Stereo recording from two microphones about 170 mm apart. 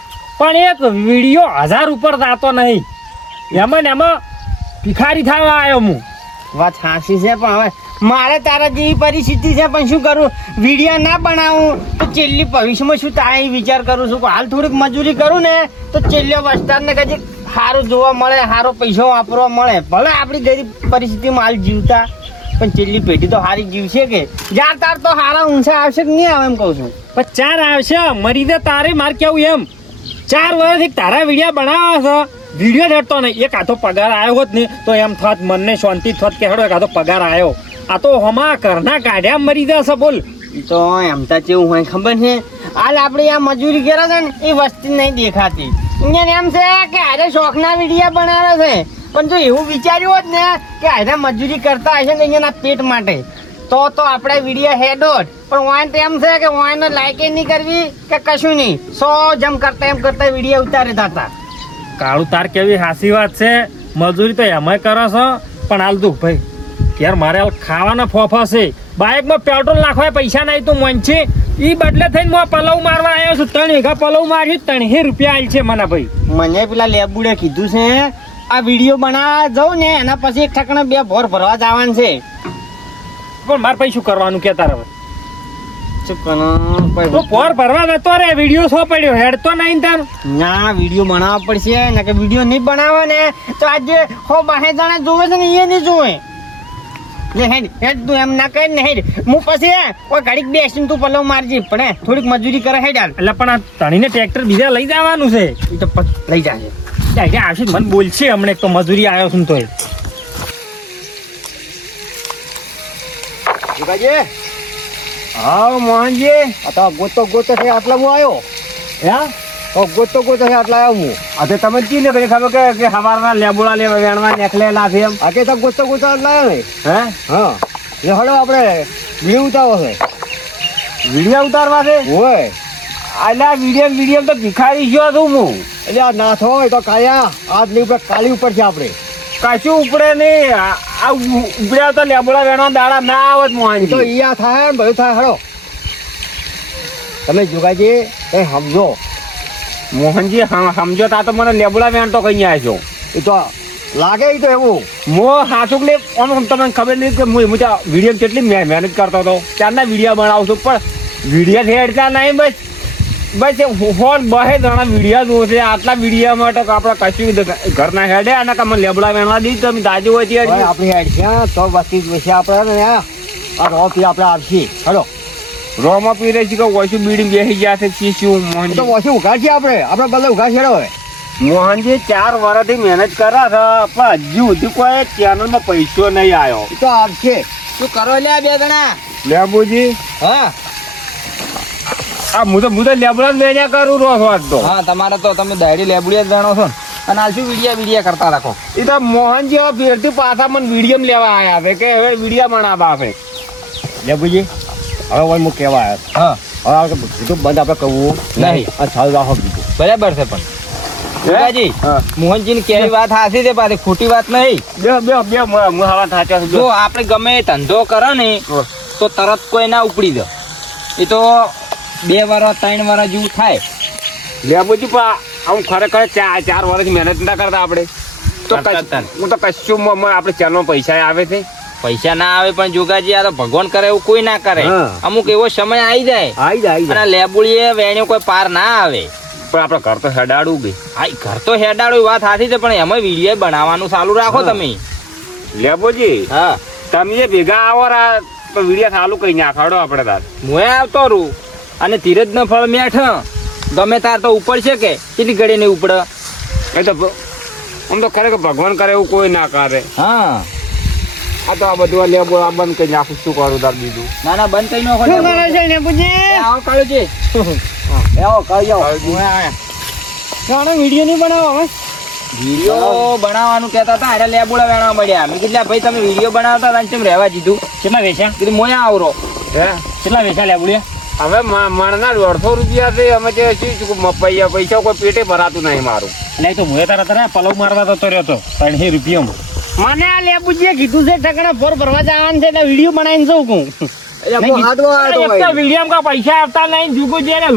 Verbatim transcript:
પણ એક વિડીયો હજાર ઉપર જાતો નહીં, એમાં ને એમાં ભિખારી થવા આવ્યો હું. વાત સાચી છે, પણ હવે મારે તારા જેવી પરિસ્થિતિ છે, પણ શું કરું, વિડીયો ના બનાવું તો છેલ્લી ભવિષ્યમાં શું થાય વિચાર કરું છું. હાલ થોડીક મજૂરી કરું ને તો છેલ્લો વસ્તારને કદી સારું જોવા મળે, સારો પૈસો વાપરવા મળે. ભલે આપણી ગરીબ પરિસ્થિતિમાં હાલ જીવતા, પણ છેલ્લી પેઢી તો સારી જીવશે કે જા તાર તો સારા ઊંચા આવશે કે નહીં આવે એમ કહું છું. પણ ચાર આવશે મરી દે તારે માર કેવું એમ. ચાર વર્ષથી તારા વિડીયો બનાવે છે, વિડીયો થતો નહીં. એક આતો પગાર આવ્યો હોત ને તો એમ થત, મનને શાંતિ થત કે હેડો એક આતો પગાર આવ્યો. આ તો હમા ઘરના કાઢ્યા મરી જશે. બોલ તો એમ તો કેવું હોય ખબર છે, હાલ આપણે આ મજૂરી કરે છે ને એ વસ્તી નહીં દેખાતી. અહીંયા એમ છે કે આરે શોખના વિડીયો બનાવે છે, પણ જો એવું વિચાર્યું હોત ને કે આરે મજૂરી કરતા હશે ને અહીંયાના પેટ માટે તો તો આપણે વિડીયો હેડોટ. પણ વાઈન તો એમ છે કે વાઈનને લાઈકે નહીં કરવી કે કશું નહીં, સો જમ કરતા એમ કરતા વિડીયો ઉતારે થતા. કાળું તાર કેવી હાસી વાત છે, મજૂરી તો એમાંય કરો છો, પણ હાલ દુઃખ ભાઈ યાર મારે ખાવાના ફોફા છે, બાઇકમાં પેટ્રોલ નાખવા પૈસા નહીં તું મન છે. એ બદલે થઈને હું પલવ મારવા આવ્યો છું. ત્રણ વીઘા પલવ મારી ત્રણસો રૂપિયા આલ છે મને ભાઈ. મને પેલા લેબુડે કીધું છે આ વિડીયો બનાવવા જાઉં ને એના પછી એક ઠકણે બે ભોર ભરવા જવાનું છે. પણ મારે પછી શું કરવાનું કે તારે ભોર ભરવા જતો રે, વિડીયો શો પડ્યો હેડતો નહીં તાર. ના વિડીયો બનાવવા પડશે ને, કે વિડીયો નહીં બનાવે ને તો આજે હો બાહે જાણે જોવે છે ને એ નહીં જોવે. હેડ હેડ તું એમ ના કહે ને હેડ હું પછી કોઈ ઘડીક બેસીને તું પલવ મારજી, પણ થોડીક મજૂરી કરે હેડ. એટલે પણ આ તણીને ટ્રેક્ટર બીજા લઈ જવાનું છે, એ તો લઈ જાય આવશે મને બોલશે હમણાં તો મજૂરી આવ્યો છું તો. હા મોહનજી આ ગોતો ગોતો છે આટલા હું આવ્યો. હે ગોતો ગોતો છે આટલા આવ્યો હું. આ તમે કી ને ભાઈ ખબર કે સવારના લેબોડા લેવા વેણવા નીકળેલા છે એમ. આ તો ગોતો ગોતો આટલા આવ્યો ને. હે હા એ હળો આપણે વિડીયો ઉતારવો છે. વિડીયો ઉતારવા છે હોય એટલે આ વિડીયો વિડીયો તો ભિખારી ગયો છું હું. એટલે આ ના થયો તો કાયા આજ ની ઉપર કાલી ઉપર છે આપણે કશું ઉપડે નહીં. આ ઉપડ્યા તો લેબોડા વેણવા દાડા ના આવત મોહન તો ઈયા થાય ને બધું થાય. હળો તમે જોગાજી એ સમજો મોહનજી સમજો તા તો મને લેબડા વેણ તો કઈ આવ્યો એ તો લાગે તો એવું. મો હાથુક લે તમને ખબર નહીં કે હું વિડીયો કેટલી મહેનત કરતો હતો, ત્યારના વિડીયો બનાવું છું, પણ વિડીયો હેડતા નહીં. બસ બસ હોન બહે જણા વિડીયો જોશે, આટલા વિડીયો માટે આપણે કશું ઘરના હેડે અને કે મને લેબડા વેણવા દીધી તમે તાજુ હોય ત્યારે આપણી હેડ છે તો વસ્તી જોશે આપણે આ રોપી આપણે આપશી. હલો રોમાં પી રહી છે કે ઓછું બીડી બેસી ગયા છે ચીસ્યું મોહનજી તો ઓછું ઉઘાડ છે આપણે આપણે બધા ઉઘાડ છે. હવે મોહનજી ચાર વર્ષથી મહેનત કર્યા હતા પણ હજુ સુધી કોઈ ચેનલમાં પૈસો નહીં આવ્યો. તો આવશે શું કરો લે બે જણા લેબુજી. હા આ હું તો હું તો લેબડા મેળ્યા કરું રોજ વાત તો. હા તમારે તો તમે ડાયરી લેબડિયા જ જાણો છો ને, અને આ શું વિડીયા વિડીયા કરતા રાખો. એ તો મોહનજી હવે ફેરથી પાછા મને વિડીયો લેવા આવ્યા છે કે હવે વિડીયો બનાવવા આપે. લેબુજી હવે હું હું કહેવા આવ્યો. હા હવે કીધું બંધ આપણે કહું નહીં સારું રાખો કીધું બરાબર છે. પણ મોહનજી ની કેવી વાત સાચી છે, પાછી ખોટી વાત નહીં. બે બે બે જો આપણે ગમે ધંધો કરો ને તો તરત કોઈ ના ઉપડી દો. એ તો બે વર્ષ ત્રણ વર્ષ જેવું થાય. લેબુજી પણ આવું ખરેખર ચાર ચાર વર્ષ મહેનત ના કરતા આપણે તો હું તો કશું આપણે ચારનો પૈસા આવે છે. પૈસા ના આવે પણ જોગાજી આ તો ભગવાન કરે એવું કોઈ ના કરે. અમુક એવો સમય આવી જાય આવી જાય અને લેબુડીએ વેણ્યો કોઈ પાર ના આવે. પણ આપડે ઘર તો હેડાડવું બી. હા ઘર તો હેડાડવું વાત સાચી છે, પણ એમાં વિડીયો બનાવવાનું ચાલુ રાખો તમે. લેબુજી હા તમે જે ભેગા આવો તો વિડીયો ચાલુ કઈ નાખાડો આપડે તાર. હું આવતો રૂ અને ધીરજ નો ફળ મેઠ ગમે તાર તો ઉપર છે કે કેટલી ઘડી નહીં ઉપડે. એ તો આમ તો ખરેખર ભગવાન કરે એવું કોઈ ના કરે. હા આ તો આ બધું લેબો આ બંધ કરી નાખું શું કરું તાર બીજું. ના ના બંધ કરી નાખો. શું કરે છે લેબુજી? આવો કાળુજી આવો કાળજી આવો. વિડીયો નહીં બનાવો હવે? વિડીયો બનાવવાનું કહેતા હતા એટલે લેબોડા વેણવા મળ્યા. મેં કીધું ભાઈ તમે વિડીયો બનાવતા હતા તેમ રહેવા દીધું. કેટલા વેચ્યા? કીધું મોયા આવરો. હે કેટલા વેચ્યા લેબુડિયા? હવે માણના દોઢસો રૂપિયા છે. અમે જે પૈસા પૈસા કોઈ પેટે ભરાતું નહીં મારું. નહીં તો હું તારા તારા પલવ મારવા તો રહ્યો હતો ત્રણસો રૂપિયામાં. મને આ લેબુજીએ કીધું છે ઠકડા ફોર ભરવા જવાનું છે એટલે વિડીયો બનાવીને જઉં હું. વિડીયો પૈસા આવતા નહીં જુગો છે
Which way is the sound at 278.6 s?
15° left (ahead or behind).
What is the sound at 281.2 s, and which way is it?
Speech, 25° left (ahead or behind).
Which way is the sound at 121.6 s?
5° left (ahead or behind).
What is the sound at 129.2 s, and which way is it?
Speech, 70° left (ahead or behind).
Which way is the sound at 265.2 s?
60° left (ahead or behind).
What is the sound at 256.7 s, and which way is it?
Speech, 50° left (ahead or behind).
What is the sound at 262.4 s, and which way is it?
Speech, 20° left (ahead or behind).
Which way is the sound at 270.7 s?
60° left (ahead or behind).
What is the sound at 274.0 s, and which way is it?
Speech, 20° left (ahead or behind).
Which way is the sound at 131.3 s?
10° left (ahead or behind).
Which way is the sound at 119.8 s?
65° left (ahead or behind).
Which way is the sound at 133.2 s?
10° left (ahead or behind).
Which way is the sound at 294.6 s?
30° left (ahead or behind).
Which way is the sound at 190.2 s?
30° left (ahead or behind).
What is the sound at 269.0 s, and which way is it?
Speech, 60° left (ahead or behind).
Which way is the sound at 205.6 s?
5° right (ahead or behind).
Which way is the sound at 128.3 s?
60° left (ahead or behind).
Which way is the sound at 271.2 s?
35° left (ahead or behind).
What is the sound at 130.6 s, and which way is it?
Livestock, 70° left (ahead or behind).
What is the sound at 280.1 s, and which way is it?
Speech, 40° left (ahead or behind).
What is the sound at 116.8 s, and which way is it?
Speech, 30° left (ahead or behind).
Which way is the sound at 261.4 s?
35° left (ahead or behind).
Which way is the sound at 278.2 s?
35° left (ahead or behind).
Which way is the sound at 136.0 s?
50° left (ahead or behind).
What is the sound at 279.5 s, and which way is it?
Speech, 25° left (ahead or behind).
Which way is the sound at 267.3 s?
65° left (ahead or behind).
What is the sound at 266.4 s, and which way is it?
Speech, 25° left (ahead or behind).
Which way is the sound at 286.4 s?
55° left (ahead or behind).